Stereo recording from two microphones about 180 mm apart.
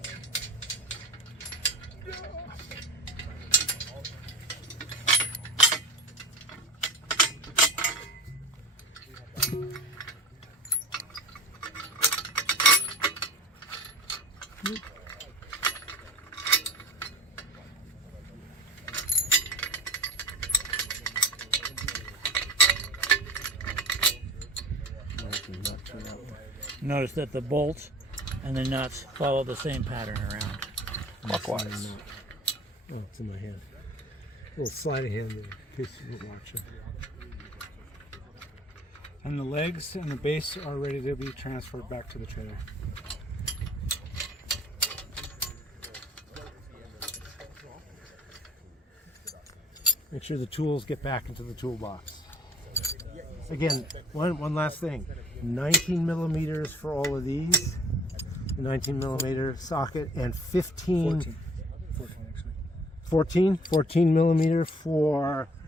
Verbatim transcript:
Notice that the bolts and the nuts follow the same pattern around. Clockwise. Oh, it's in my hand. A little sliding hand in case you didn't watch it. And the legs and the base are ready to be transferred back to the trailer. Make sure the tools get back into the toolbox. Again, one, one last thing. nineteen millimeters for all of these. nineteen millimeter socket and fifteen. fourteen, fourteen, actually. fourteen? fourteen millimeter for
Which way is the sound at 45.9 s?
5° left (ahead or behind).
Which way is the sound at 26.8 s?
15° right (ahead or behind).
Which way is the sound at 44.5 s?
5° left (ahead or behind).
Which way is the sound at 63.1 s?
25° left (ahead or behind).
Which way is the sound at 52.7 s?
15° left (ahead or behind).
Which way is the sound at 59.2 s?
25° left (ahead or behind).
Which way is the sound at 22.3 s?
10° left (ahead or behind).